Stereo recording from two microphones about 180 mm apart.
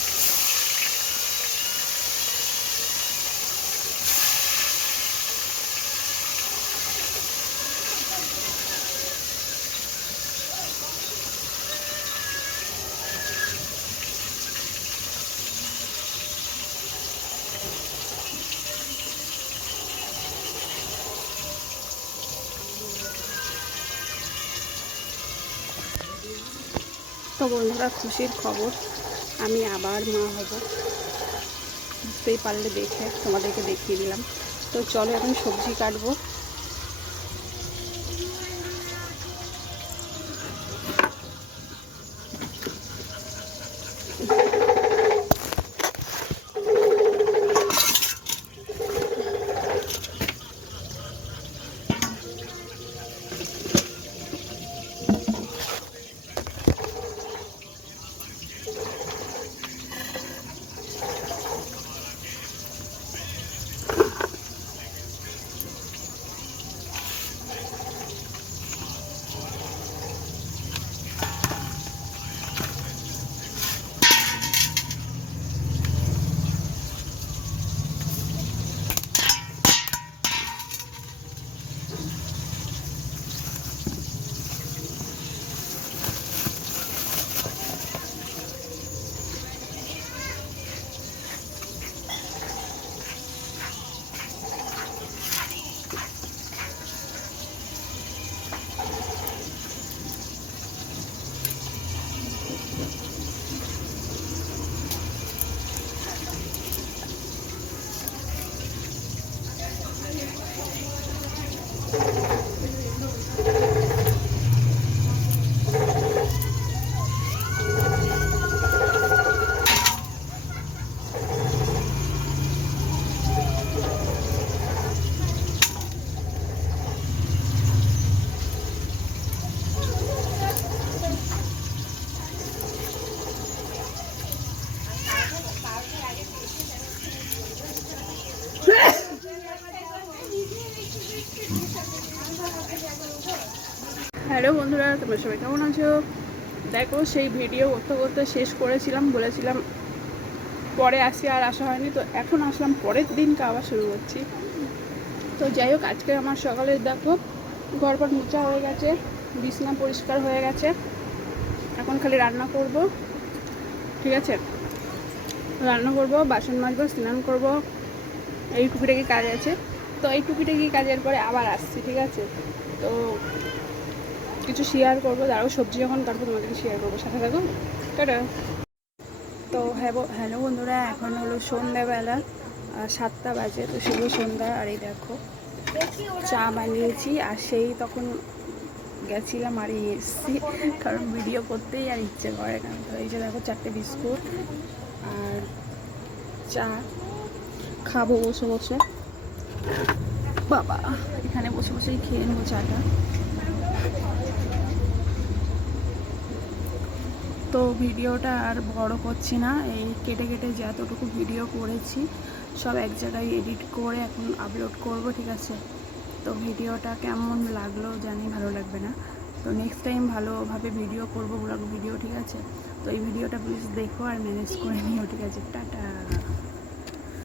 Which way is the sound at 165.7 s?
25° right (ahead or behind).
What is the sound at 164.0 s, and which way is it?
Speech, 15° right (ahead or behind).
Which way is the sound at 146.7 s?
15° right (ahead or behind).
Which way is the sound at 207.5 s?
15° right (ahead or behind).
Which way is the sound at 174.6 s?
15° right (ahead or behind).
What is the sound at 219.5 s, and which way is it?
Speech, 15° right (ahead or behind).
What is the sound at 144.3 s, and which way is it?
Speech, 10° right (ahead or behind).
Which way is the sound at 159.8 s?
15° right (ahead or behind).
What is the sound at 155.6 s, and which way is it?
Speech, 20° right (ahead or behind).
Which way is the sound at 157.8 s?
20° right (ahead or behind).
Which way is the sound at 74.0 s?
20° left (ahead or behind).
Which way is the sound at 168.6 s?
15° right (ahead or behind).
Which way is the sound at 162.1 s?
15° right (ahead or behind).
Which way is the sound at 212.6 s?
15° right (ahead or behind).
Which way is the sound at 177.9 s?
20° right (ahead or behind).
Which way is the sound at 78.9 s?
20° left (ahead or behind).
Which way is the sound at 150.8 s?
15° right (ahead or behind).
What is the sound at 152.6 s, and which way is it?
Speech, 15° right (ahead or behind).